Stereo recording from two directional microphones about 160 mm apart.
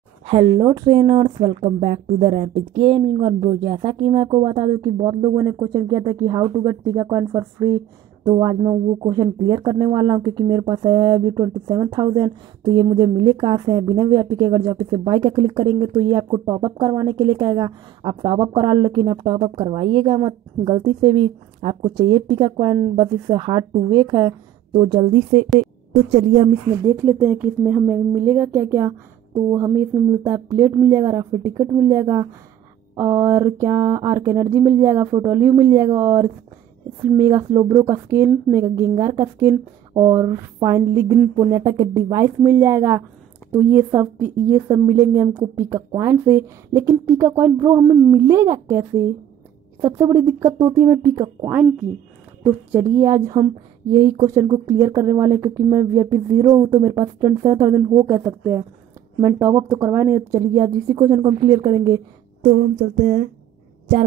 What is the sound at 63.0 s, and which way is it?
Speech, 40° right (ahead or behind).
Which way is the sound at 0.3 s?
25° right (ahead or behind).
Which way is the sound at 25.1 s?
45° right (ahead or behind).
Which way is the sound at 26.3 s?
25° right (ahead or behind).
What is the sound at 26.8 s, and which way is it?
A woman's voice, 10° right (ahead or behind).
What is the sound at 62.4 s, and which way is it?
Speech, 50° right (ahead or behind).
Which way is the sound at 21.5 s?
30° right (ahead or behind).